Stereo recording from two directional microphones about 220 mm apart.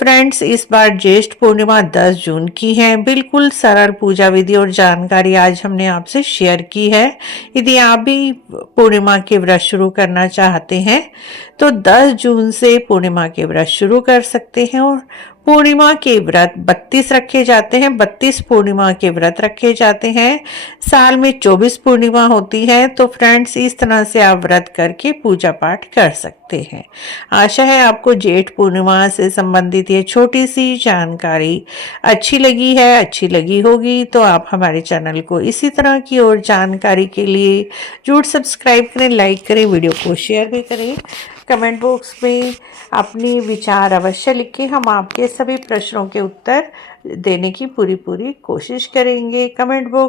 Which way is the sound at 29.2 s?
55° left (ahead or behind).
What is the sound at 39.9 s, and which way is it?
Speech, 40° left (ahead or behind).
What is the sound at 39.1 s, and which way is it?
Speech, 55° left (ahead or behind).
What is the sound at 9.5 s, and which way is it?
Speech, 55° left (ahead or behind).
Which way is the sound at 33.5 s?
55° left (ahead or behind).